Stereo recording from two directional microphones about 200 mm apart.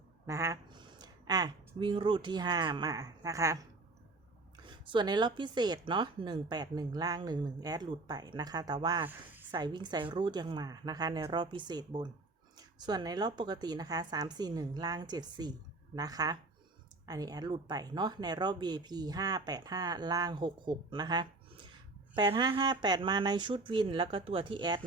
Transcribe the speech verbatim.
นะคะอ่ะวิ่งรูดที่ห้ามานะคะส่วนในรอบพิเศษเนาะหนึ่งแปดหนึ่งล่างหนึ่งหนึ่งแอดหลุดไปนะคะแต่ว่าสายวิ่งสายรูดยังมานะคะในรอบพิเศษบนส่วนในรอบปกตินะคะสามสี่หนึ่งล่างเจ็ดสี่นะคะอันนี้แอดหลุดไปเนาะในรอบ วี ไอ พี ห้าแปดห้าล่างหกหกนะคะแปดห้าห้าแปดมาในชุดวินแล้วก็ตัวที่แอด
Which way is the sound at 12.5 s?
20° right (ahead or behind).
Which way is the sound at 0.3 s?
15° right (ahead or behind).